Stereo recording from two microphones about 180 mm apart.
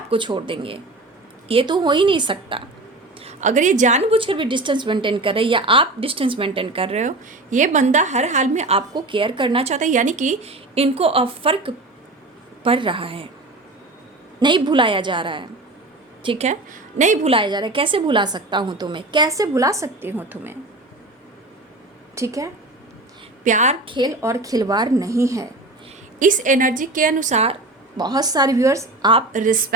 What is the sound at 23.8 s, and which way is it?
A woman's voice, 25° right (ahead or behind).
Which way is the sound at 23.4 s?
40° right (ahead or behind).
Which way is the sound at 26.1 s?
45° right (ahead or behind).